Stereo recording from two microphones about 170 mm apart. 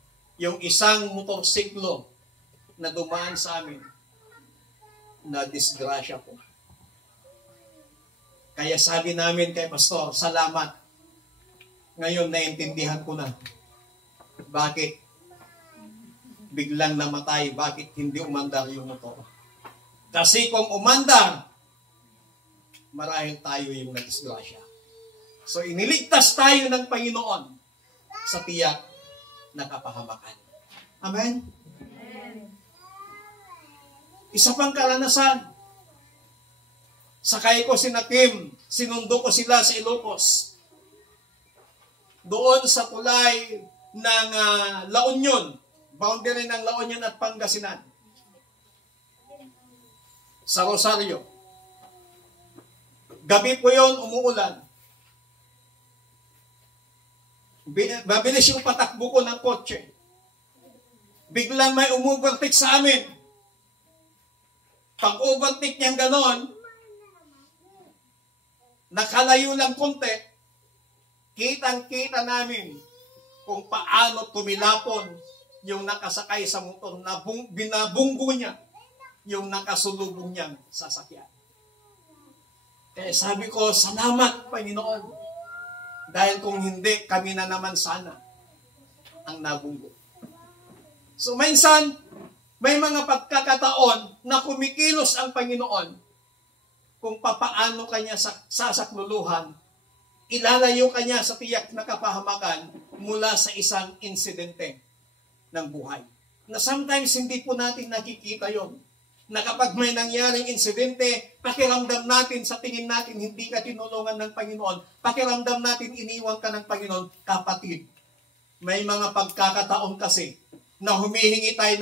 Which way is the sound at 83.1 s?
50° right (ahead or behind).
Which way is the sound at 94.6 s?
Centre (ahead or behind).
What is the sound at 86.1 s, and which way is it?
Speech, 5° right (ahead or behind).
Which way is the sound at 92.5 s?
5° right (ahead or behind).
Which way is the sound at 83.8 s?
5° right (ahead or behind).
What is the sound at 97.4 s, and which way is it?
Speech, 5° right (ahead or behind).